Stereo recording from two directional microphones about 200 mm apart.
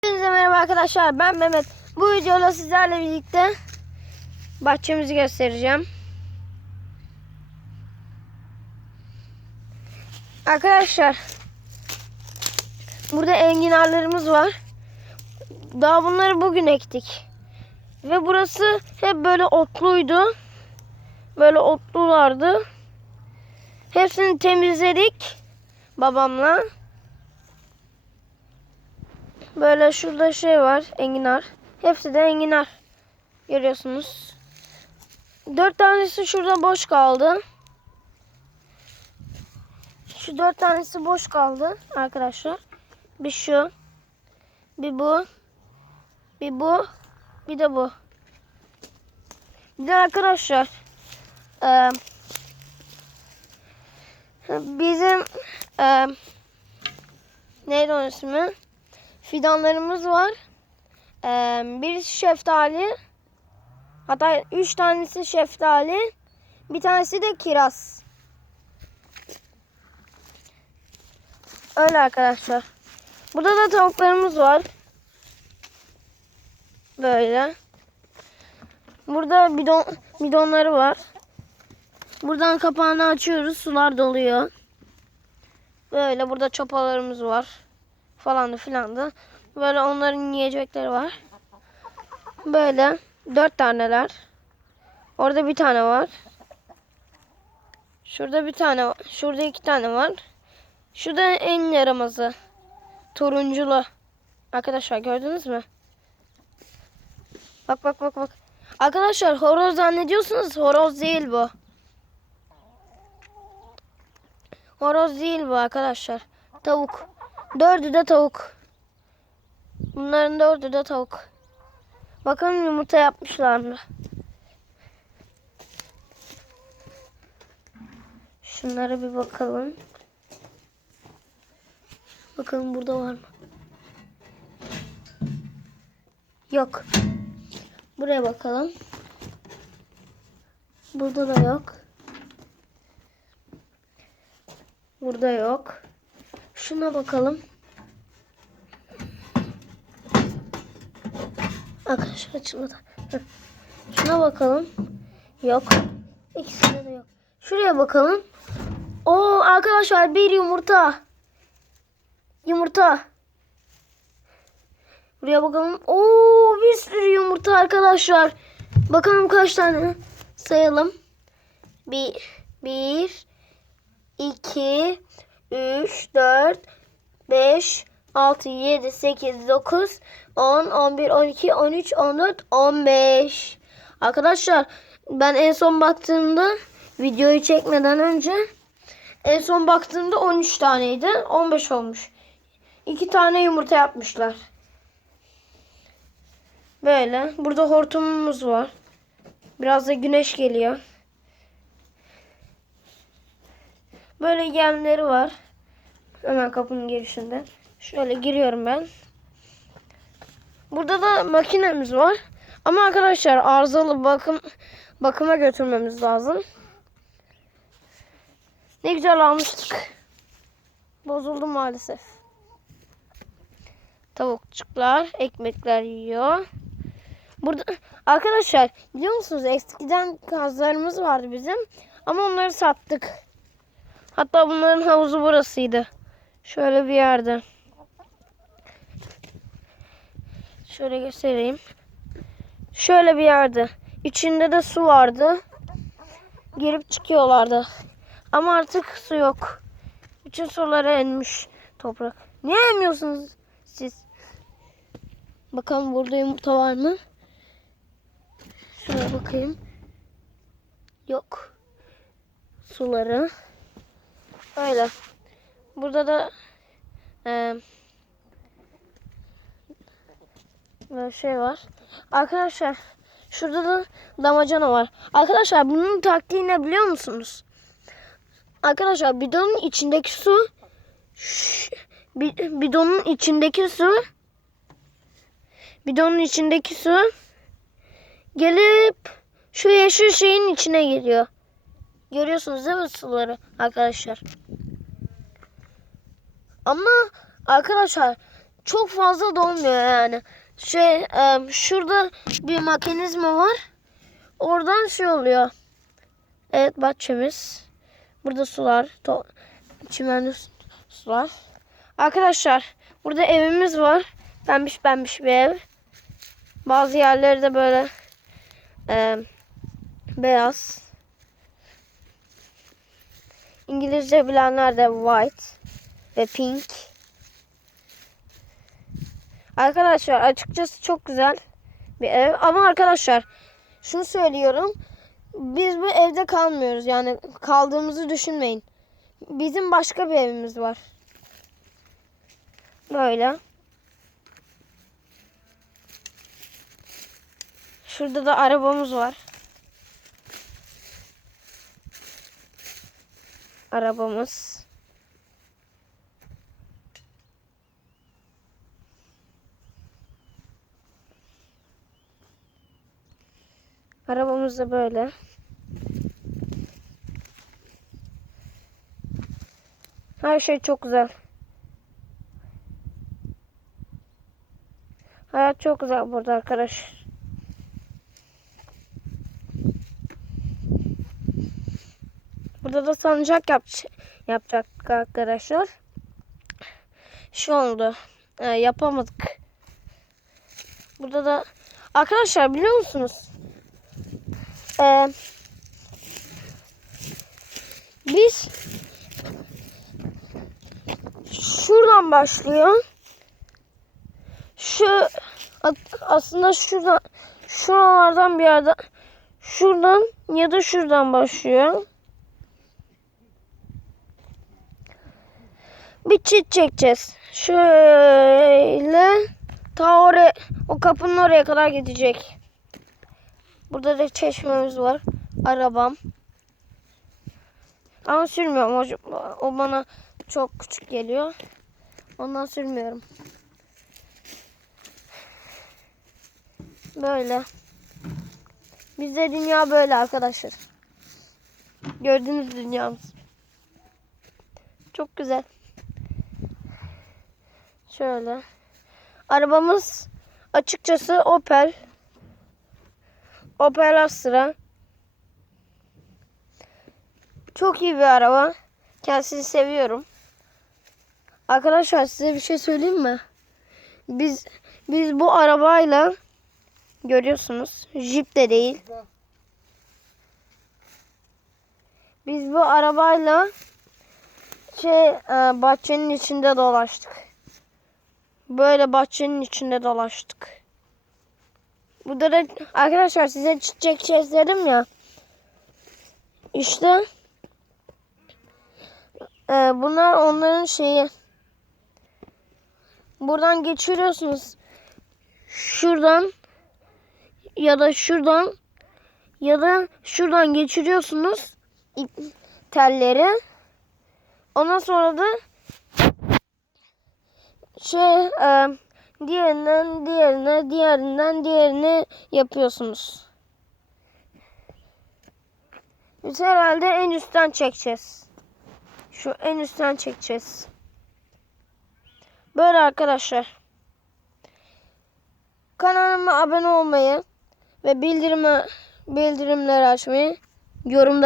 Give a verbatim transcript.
Hepinize merhaba arkadaşlar, ben Mehmet. Bu videoda sizlerle birlikte bahçemizi göstereceğim. Arkadaşlar, burada enginarlarımız var. Daha bunları bugün ektik. Ve burası hep böyle otluydu. Böyle otlulardı. Hepsini temizledik babamla. Böyle şurada şey var, enginar. Hepsi de enginar. Görüyorsunuz. Dört tanesi şurada boş kaldı. Şu dört tanesi boş kaldı arkadaşlar. Bir şu, bir bu, bir bu, bir de bu. Bir de arkadaşlar, e, bizim e, neydi onun ismi? Fidanlarımız var. Ee, bir şeftali. Hatta üç tanesi şeftali. Bir tanesi de kiraz. Öyle arkadaşlar. Burada da tavuklarımız var. Böyle. Burada bidon, bidonları var. Buradan kapağını açıyoruz. Sular doluyor. Böyle burada çopalarımız var. Falandı filandı. Böyle onların yiyecekleri var. Böyle dört taneler. Orada bir tane var. Şurada bir tane var. Şurada iki tane var. Şurada en yaramazı. Turunculu. Arkadaşlar gördünüz mü? Bak bak bak bak. Arkadaşlar horoz zannediyorsunuz. Horoz değil bu. Horoz değil bu arkadaşlar. Tavuk. Dördü de tavuk. Bunların dördü de tavuk. Bakın yumurta yapmışlar mı? Şunlara bir bakalım. Bakalım burada var mı? Yok. Buraya bakalım. Burada da yok. Burada yok. Şuna bakalım. Arkadaşlar açılmadı. Şuna bakalım. Yok. İkisinde de yok. Şuraya bakalım. Oo arkadaşlar bir yumurta. Yumurta. Buraya bakalım. Oo bir sürü yumurta arkadaşlar. Bakalım kaç tane. Sayalım. Bir, bir, iki, üç, dört, beş, altı, yedi, sekiz, dokuz, on, on bir, on iki, on üç, on dört, on beş. Arkadaşlar ben en son baktığımda videoyu çekmeden önce en son baktığımda on üç taneydi. on beş olmuş. iki tane yumurta yapmışlar. Böyle. Burada hortumumuz var. Biraz da güneş geliyor. Böyle yemleri var. Hemen kapının girişinde. Şöyle giriyorum ben. Burada da makinemiz var. Ama arkadaşlar arızalı bakım bakıma götürmemiz lazım. Ne güzel almıştık. Bozuldu maalesef. Tavukçuklar ekmekler yiyor. Burada arkadaşlar biliyor musunuz eskiden kazlarımız vardı bizim. Ama onları sattık. Hatta bunların havuzu burasıydı. Şöyle bir yerde. Şöyle göstereyim. Şöyle bir yerde. İçinde de su vardı. Girip çıkıyorlardı. Ama artık su yok. Bütün sulara inmiş toprak. Niye yemiyorsunuz siz? Bakalım burada yumurta var mı? Şuraya bakayım. Yok. Suları. Öyle. Burada da e, böyle şey var. Arkadaşlar şurada da damacana var. Arkadaşlar bunun taktiği ne biliyor musunuz? Arkadaşlar bidonun içindeki su bidonun içindeki su Bidonun içindeki su gelip şu yeşil şeyin içine giriyor. Görüyorsunuz değil mi suları arkadaşlar? Ama arkadaşlar çok fazla dolmuyor yani. Şey e, şurada bir mekanizma var. Oradan şey oluyor. Evet, bahçemiz. Burada sular. Çimenli sular. Arkadaşlar burada evimiz var. Pembiş pembiş bir ev. Bazı yerleri de böyle e, beyaz. İngilizce bilenler de white ve pink. Arkadaşlar açıkçası çok güzel bir ev. Ama arkadaşlar şunu söylüyorum. Biz bu evde kalmıyoruz. Yani kaldığımızı düşünmeyin. Bizim başka bir evimiz var. Böyle. Şurada da arabamız var. Arabamız. Arabamız da böyle. Her şey çok güzel. Hayat çok güzel burada arkadaşlar. Burada da salıncak yap yapacak arkadaşlar. Şu oldu. E, yapamadık. Burada da arkadaşlar biliyor musunuz? Ee, biz şuradan başlıyor. Şu aslında şuradan, şuralardan bir yerden, şuradan ya da şuradan başlıyor. Bir çit çekeceğiz. Şöyle ta oraya, o kapının oraya kadar gidecek. Burada da çeşmemiz var. Arabam. Ama sürmüyorum. O, o bana çok küçük geliyor. Ondan sürmüyorum. Böyle. Bizde dünya böyle arkadaşlar. Gördüğünüz dünyamız. Çok güzel. Şöyle. Arabamız açıkçası Opel. Opel Astra. Çok iyi bir araba. Kendisini seviyorum. Arkadaşlar size bir şey söyleyeyim mi? Biz biz bu arabayla görüyorsunuz. Jeep de değil. Biz bu arabayla şey bahçenin içinde dolaştık. Böyle bahçenin içinde dolaştık. Burada da arkadaşlar size çiçek çiçek dedim ya. İşte e, bunlar onların şeyi. Buradan geçiriyorsunuz. Şuradan ya da şuradan ya da şuradan geçiriyorsunuz telleri. Ondan sonra da şey e, diğerinden diğerine diğerinden diğerine yapıyorsunuz. Biz herhalde en üstten çekeceğiz. Şu en üstten çekeceğiz. Böyle arkadaşlar. Kanalıma abone olmayı ve bildirimi bildirimleri açmayı, yorumda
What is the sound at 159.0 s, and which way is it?
A child's voice, 10° right (ahead or behind).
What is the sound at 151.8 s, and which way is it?
A child's voice, centre (ahead or behind).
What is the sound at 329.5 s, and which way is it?
Speech, centre (ahead or behind).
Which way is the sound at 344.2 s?
50° right (ahead or behind).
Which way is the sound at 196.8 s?
Centre (ahead or behind).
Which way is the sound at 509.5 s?
20° left (ahead or behind).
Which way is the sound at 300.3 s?
5° left (ahead or behind).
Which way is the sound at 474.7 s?
10° left (ahead or behind).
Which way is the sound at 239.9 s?
Centre (ahead or behind).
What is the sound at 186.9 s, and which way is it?
Speech, 10° right (ahead or behind).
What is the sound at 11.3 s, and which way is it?
Crumpling, 35° right (ahead or behind).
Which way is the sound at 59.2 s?
20° left (ahead or behind).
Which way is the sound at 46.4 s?
5° right (ahead or behind).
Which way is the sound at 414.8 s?
10° left (ahead or behind).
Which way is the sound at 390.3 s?
55° right (ahead or behind).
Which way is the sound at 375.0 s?
10° right (ahead or behind).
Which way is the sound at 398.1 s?
25° left (ahead or behind).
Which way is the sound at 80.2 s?
10° left (ahead or behind).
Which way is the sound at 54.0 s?
Centre (ahead or behind).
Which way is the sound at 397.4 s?
45° right (ahead or behind).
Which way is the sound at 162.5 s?
5° right (ahead or behind).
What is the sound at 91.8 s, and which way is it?
Chicken, centre (ahead or behind).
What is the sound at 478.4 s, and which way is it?
Speech, 5° left (ahead or behind).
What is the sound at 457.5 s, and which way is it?
Speech, 15° left (ahead or behind).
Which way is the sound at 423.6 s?
Centre (ahead or behind).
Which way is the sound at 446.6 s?
15° left (ahead or behind).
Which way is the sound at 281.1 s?
15° left (ahead or behind).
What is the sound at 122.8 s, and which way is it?
Speech, 5° right (ahead or behind).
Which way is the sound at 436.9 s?
10° left (ahead or behind).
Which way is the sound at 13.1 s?
5° right (ahead or behind).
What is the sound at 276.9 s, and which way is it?
Speech, 5° left (ahead or behind).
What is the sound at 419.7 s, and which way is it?
Speech, centre (ahead or behind).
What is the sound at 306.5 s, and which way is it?
Speech, centre (ahead or behind).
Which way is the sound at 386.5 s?
5° right (ahead or behind).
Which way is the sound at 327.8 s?
55° right (ahead or behind).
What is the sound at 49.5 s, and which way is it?
Speech, 5° left (ahead or behind).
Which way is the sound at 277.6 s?
15° left (ahead or behind).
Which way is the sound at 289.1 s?
5° left (ahead or behind).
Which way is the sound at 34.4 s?
55° right (ahead or behind).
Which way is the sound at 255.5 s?
25° left (ahead or behind).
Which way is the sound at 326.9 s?
55° right (ahead or behind).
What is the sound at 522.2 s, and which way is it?
Speech, 5° left (ahead or behind).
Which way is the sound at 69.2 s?
50° right (ahead or behind).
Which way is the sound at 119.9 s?
5° left (ahead or behind).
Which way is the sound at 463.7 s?
20° left (ahead or behind).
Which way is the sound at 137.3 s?
25° left (ahead or behind).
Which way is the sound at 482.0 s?
Centre (ahead or behind).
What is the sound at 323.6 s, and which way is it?
Speech, centre (ahead or behind).